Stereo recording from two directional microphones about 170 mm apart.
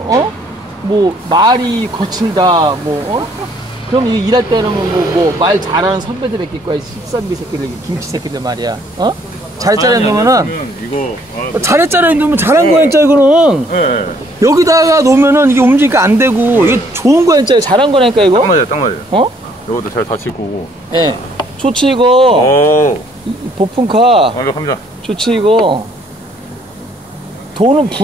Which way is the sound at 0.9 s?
25° right (ahead or behind).